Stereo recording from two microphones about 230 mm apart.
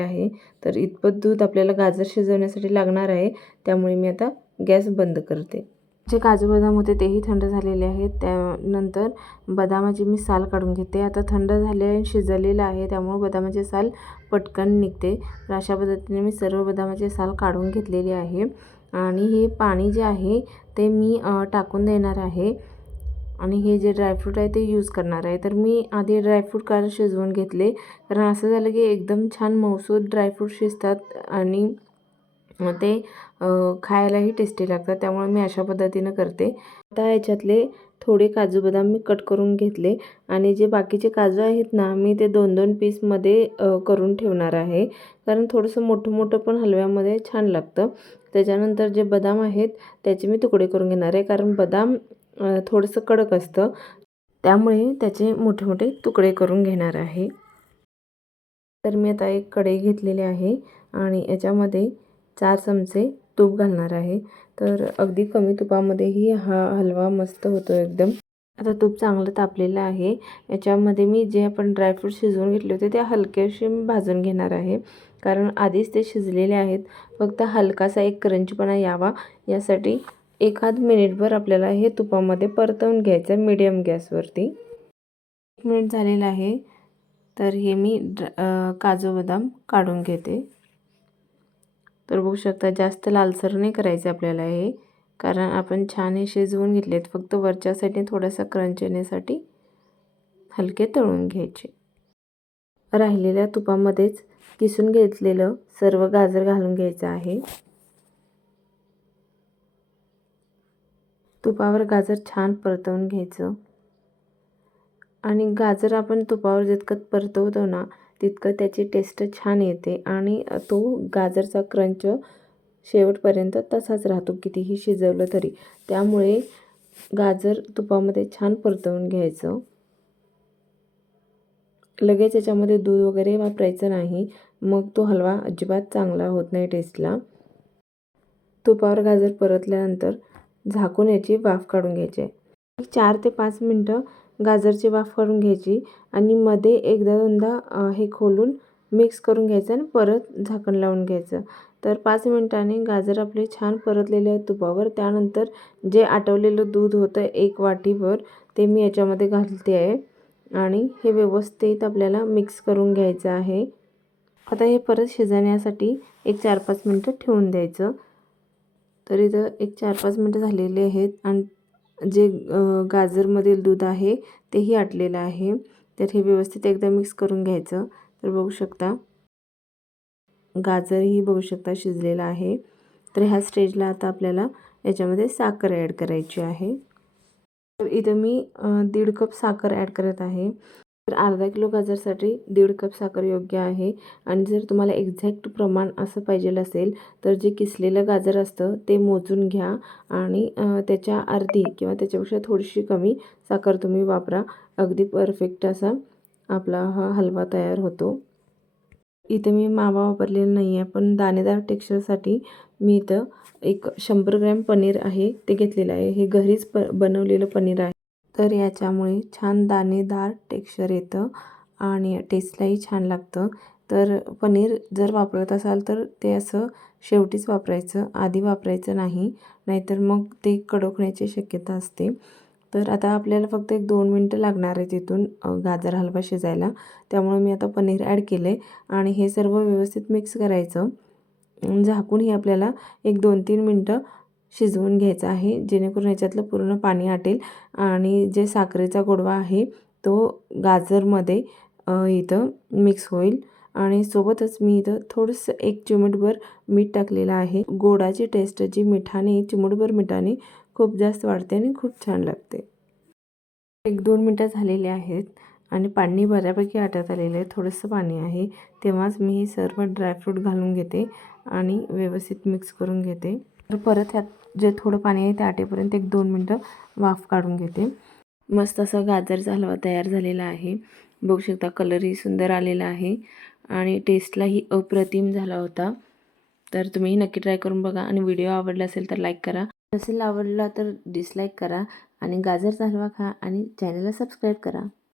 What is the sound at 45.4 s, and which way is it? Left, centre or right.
Speech, left.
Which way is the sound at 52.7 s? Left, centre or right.
Left.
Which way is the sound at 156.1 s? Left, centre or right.
Left.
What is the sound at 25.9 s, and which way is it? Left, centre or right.
Speech, centre.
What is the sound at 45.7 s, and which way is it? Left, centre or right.
Speech, centre.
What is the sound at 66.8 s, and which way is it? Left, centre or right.
Speech, centre.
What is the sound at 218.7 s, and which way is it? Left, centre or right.
A woman's voice, centre.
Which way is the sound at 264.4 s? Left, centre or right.
Left.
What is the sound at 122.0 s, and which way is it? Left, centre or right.
Speech, centre.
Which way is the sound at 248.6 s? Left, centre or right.
Centre.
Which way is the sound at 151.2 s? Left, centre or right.
Centre.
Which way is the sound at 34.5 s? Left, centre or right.
Centre.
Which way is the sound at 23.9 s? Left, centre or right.
Centre.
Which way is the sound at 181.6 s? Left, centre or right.
Centre.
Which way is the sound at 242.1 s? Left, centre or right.
Left.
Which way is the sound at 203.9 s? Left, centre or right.
Centre.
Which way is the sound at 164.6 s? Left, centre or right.
Left.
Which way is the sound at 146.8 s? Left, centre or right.
Centre.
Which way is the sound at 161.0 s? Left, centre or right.
Left.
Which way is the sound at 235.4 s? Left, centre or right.
Centre.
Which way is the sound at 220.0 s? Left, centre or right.
Centre.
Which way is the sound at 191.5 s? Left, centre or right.
Centre.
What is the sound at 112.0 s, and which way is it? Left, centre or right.
A woman's voice, centre.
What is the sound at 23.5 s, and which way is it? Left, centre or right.
A woman's voice, left.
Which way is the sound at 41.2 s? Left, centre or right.
Left.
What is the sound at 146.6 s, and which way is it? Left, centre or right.
Speech, left.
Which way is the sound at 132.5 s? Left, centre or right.
Centre.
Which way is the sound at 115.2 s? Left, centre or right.
Centre.